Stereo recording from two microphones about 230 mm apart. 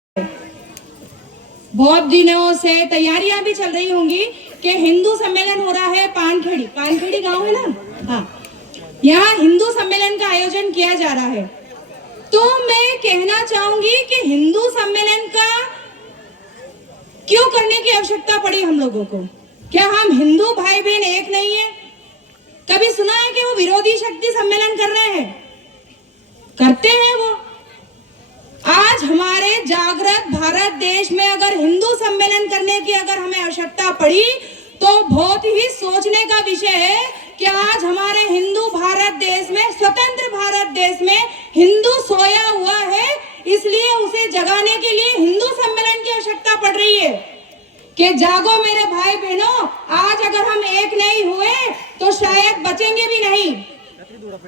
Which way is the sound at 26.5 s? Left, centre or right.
Right.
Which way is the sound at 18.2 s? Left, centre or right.
Right.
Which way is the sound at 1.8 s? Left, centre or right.
Right.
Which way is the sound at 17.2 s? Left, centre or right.
Right.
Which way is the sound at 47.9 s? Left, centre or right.
Right.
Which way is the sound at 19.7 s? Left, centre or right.
Right.